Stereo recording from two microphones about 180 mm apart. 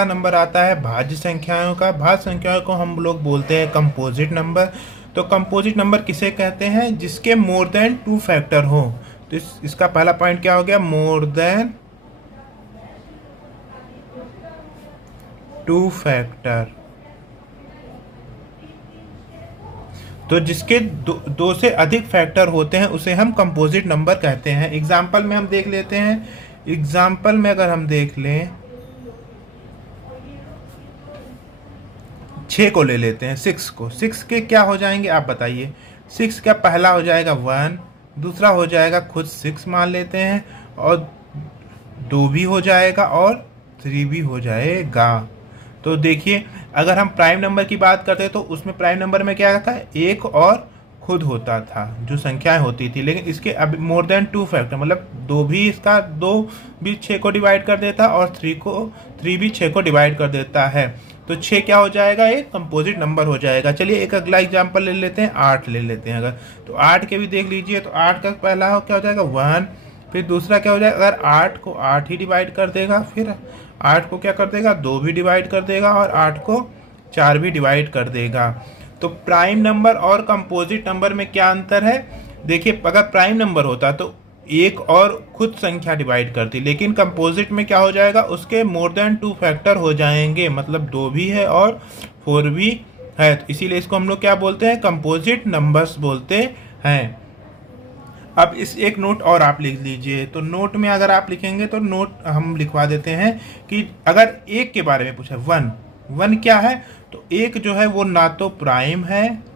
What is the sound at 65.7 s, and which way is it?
Speech, 50° right (ahead or behind).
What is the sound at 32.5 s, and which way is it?
Speech, 55° right (ahead or behind).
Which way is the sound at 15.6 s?
60° right (ahead or behind).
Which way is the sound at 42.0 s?
55° right (ahead or behind).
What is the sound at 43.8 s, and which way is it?
A man's voice, 55° right (ahead or behind).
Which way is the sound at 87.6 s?
45° right (ahead or behind).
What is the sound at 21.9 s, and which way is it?
Speech, 40° right (ahead or behind).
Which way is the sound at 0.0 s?
45° right (ahead or behind).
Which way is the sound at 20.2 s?
55° right (ahead or behind).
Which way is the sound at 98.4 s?
45° right (ahead or behind).